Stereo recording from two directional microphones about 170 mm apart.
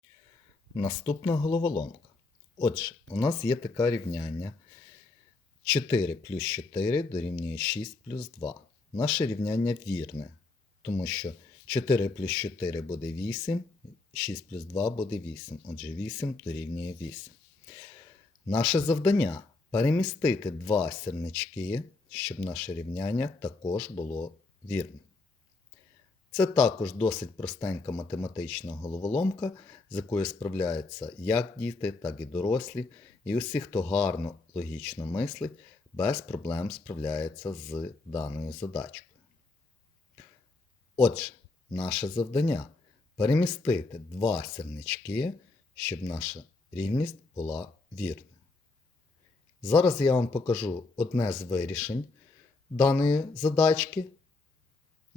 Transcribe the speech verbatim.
Наступна головоломка. Отже, у нас є таке рівняння. чотири плюс чотири дорівнює шість плюс два. Наше рівняння вірне, тому що чотири плюс чотири буде вісім, шість плюс два буде вісім. Отже, вісім дорівнює вісім. Наше завдання – перемістити два сірнички, щоб наше рівняння також було вірним. Це також досить простенька математична головоломка, з якою справляються як діти, так і дорослі. І усі, хто гарно, логічно мислить, без проблем справляється з даною задачкою. Отже, наше завдання – перемістити два сірнички, щоб наша рівність була вірною. Зараз я вам покажу одне з вирішень даної задачки.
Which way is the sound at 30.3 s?
15° left (ahead or behind).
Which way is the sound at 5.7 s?
10° left (ahead or behind).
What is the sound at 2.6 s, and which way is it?
Speech, 10° left (ahead or behind).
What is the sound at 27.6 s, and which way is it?
Speech, 15° left (ahead or behind).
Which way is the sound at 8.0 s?
25° left (ahead or behind).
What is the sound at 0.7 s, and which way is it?
Speech, 20° left (ahead or behind).